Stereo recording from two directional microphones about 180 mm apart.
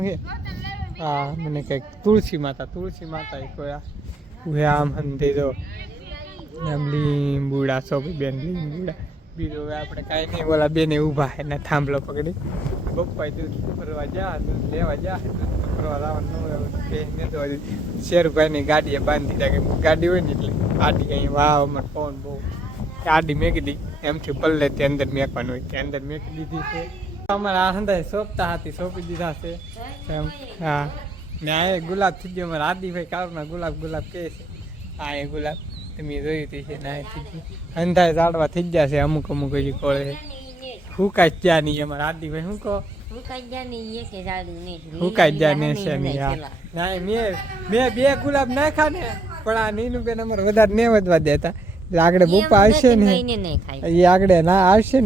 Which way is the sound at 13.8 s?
10° right (ahead or behind).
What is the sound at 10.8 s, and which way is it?
Speech, 5° right (ahead or behind).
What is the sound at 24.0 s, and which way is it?
Speech, 20° right (ahead or behind).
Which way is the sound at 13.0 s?
30° right (ahead or behind).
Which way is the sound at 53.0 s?
55° right (ahead or behind).